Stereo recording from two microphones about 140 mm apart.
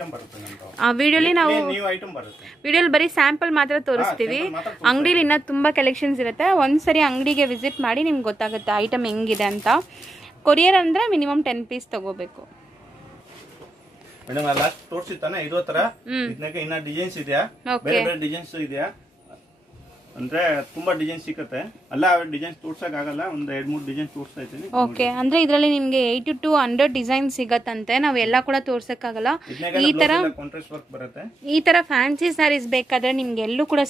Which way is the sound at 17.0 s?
20° right (ahead or behind).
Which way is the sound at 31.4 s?
Centre (ahead or behind).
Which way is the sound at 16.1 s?
5° right (ahead or behind).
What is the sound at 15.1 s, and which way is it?
Speech, 20° right (ahead or behind).